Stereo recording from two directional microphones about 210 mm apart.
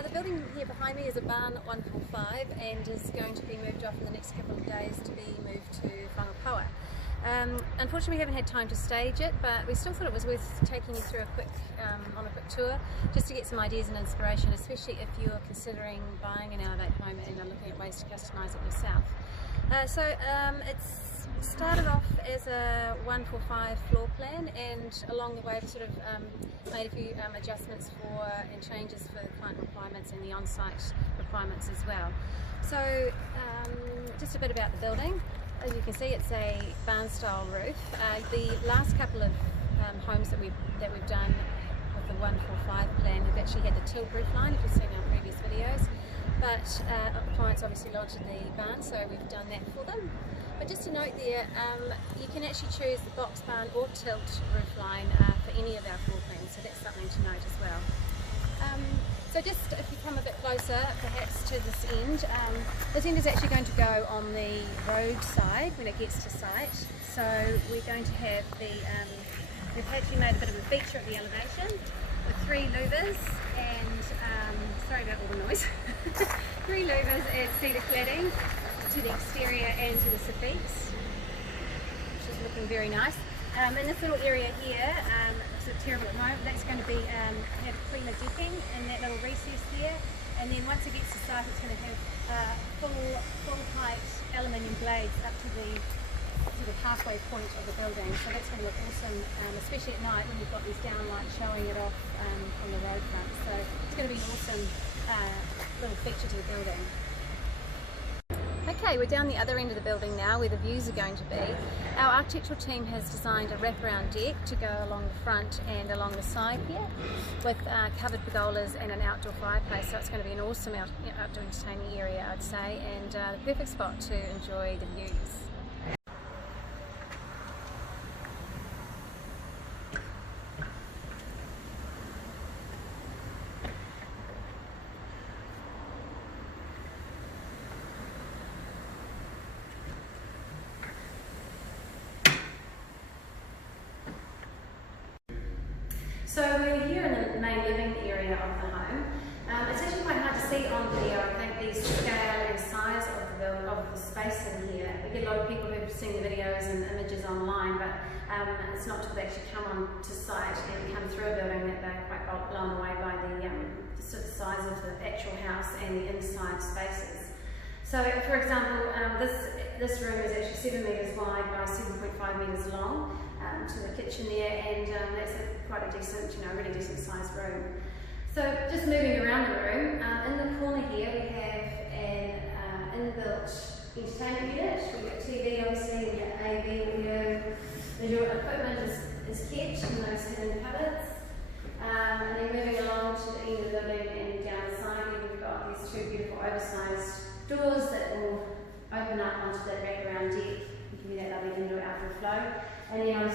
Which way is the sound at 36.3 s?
20° left (ahead or behind).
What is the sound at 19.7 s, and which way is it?
A woman's voice, 20° left (ahead or behind).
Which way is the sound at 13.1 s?
20° left (ahead or behind).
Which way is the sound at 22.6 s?
20° left (ahead or behind).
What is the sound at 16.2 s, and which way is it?
A woman's voice, 20° left (ahead or behind).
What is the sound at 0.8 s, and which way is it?
A woman's voice, 20° left (ahead or behind).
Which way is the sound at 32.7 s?
20° left (ahead or behind).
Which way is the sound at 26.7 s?
20° left (ahead or behind).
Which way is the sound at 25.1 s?
20° left (ahead or behind).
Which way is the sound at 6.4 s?
25° left (ahead or behind).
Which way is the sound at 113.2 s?
20° left (ahead or behind).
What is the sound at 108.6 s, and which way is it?
Speech, 15° left (ahead or behind).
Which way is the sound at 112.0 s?
20° left (ahead or behind).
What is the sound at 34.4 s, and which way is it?
A woman's voice, 25° left (ahead or behind).